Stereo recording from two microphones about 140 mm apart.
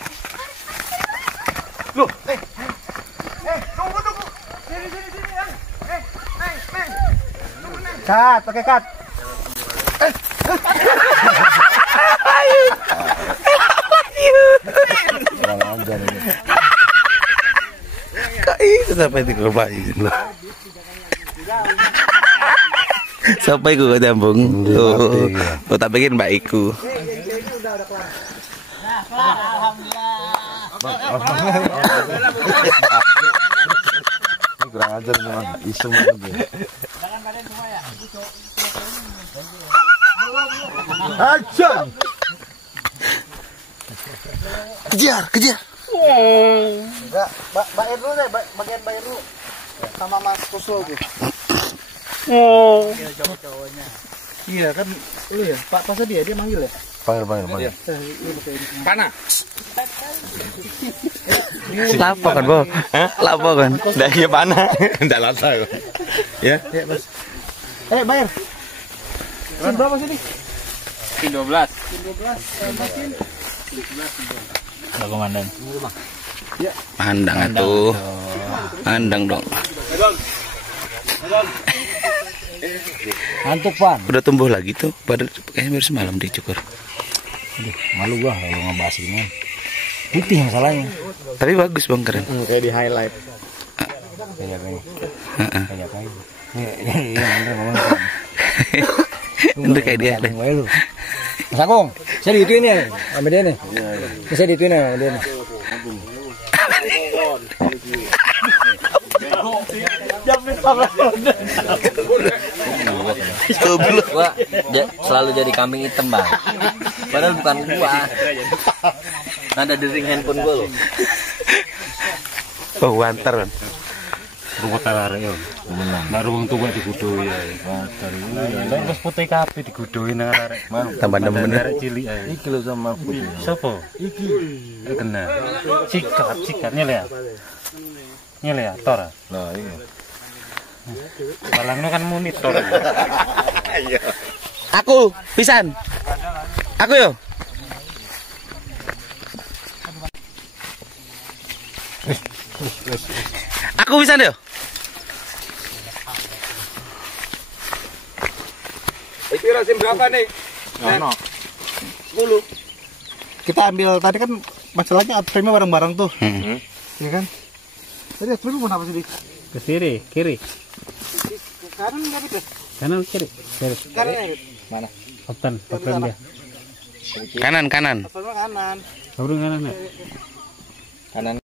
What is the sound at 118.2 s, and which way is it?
Speech, 50° left (ahead or behind).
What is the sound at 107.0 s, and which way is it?
Dog, 90° left.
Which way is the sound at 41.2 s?
15° right (ahead or behind).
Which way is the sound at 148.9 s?
5° right (ahead or behind).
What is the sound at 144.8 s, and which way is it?
Speech, 40° right (ahead or behind).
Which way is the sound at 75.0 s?
40° right (ahead or behind).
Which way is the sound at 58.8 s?
90° left.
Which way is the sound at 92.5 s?
75° left (ahead or behind).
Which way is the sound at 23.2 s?
35° right (ahead or behind).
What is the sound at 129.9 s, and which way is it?
Speech, 10° left (ahead or behind).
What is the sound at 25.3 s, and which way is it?
Speech, centre (ahead or behind).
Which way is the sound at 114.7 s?
40° right (ahead or behind).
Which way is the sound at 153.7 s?
10° right (ahead or behind).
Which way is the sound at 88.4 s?
90° right.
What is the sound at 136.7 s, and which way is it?
Speech, centre (ahead or behind).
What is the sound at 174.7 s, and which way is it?
Speech, 50° left (ahead or behind).